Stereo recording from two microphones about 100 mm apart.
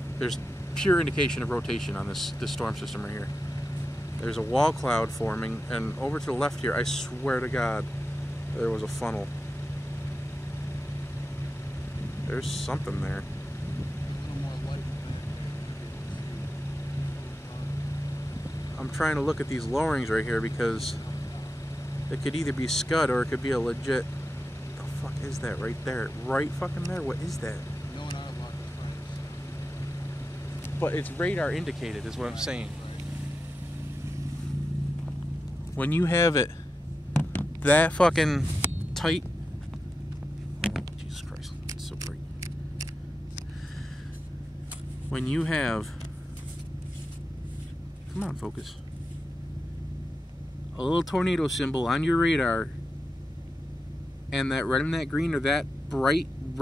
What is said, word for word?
There's pure indication of rotation on this, this storm system right here. There's a wall cloud forming, and over to the left here, I swear to God, there was a funnel. There's something there. I'm trying to look at these lowerings right here because it could either be scud or it could be a legit... What the fuck is that right there? Right fucking there? What is that? No one out of block is. But it's radar indicated is what I'm saying. When you have it that fucking tight... Jesus Christ, it's so bright. When you have... Come on, focus. A little tornado symbol on your radar, and that red and that green are that bright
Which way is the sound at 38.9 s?
5° left (ahead or behind).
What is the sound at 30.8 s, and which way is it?
Speech, 20° left (ahead or behind).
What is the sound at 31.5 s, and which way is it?
Speech, centre (ahead or behind).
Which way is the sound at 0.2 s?
10° left (ahead or behind).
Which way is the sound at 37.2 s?
15° left (ahead or behind).